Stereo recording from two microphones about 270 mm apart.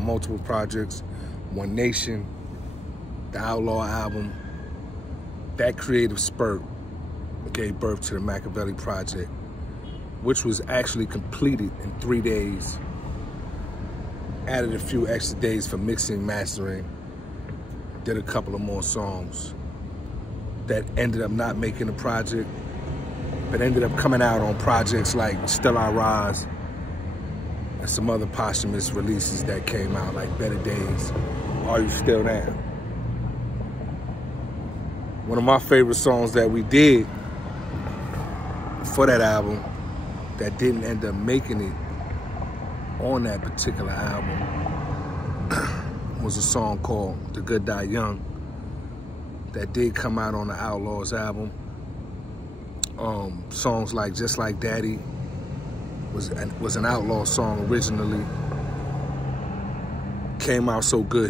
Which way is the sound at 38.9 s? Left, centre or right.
Centre.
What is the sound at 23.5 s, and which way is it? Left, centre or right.
Speech, centre.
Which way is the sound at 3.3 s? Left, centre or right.
Centre.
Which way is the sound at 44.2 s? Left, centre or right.
Left.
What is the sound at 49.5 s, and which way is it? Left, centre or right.
Speech, centre.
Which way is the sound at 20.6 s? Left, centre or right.
Centre.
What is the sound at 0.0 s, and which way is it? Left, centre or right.
Speech, centre.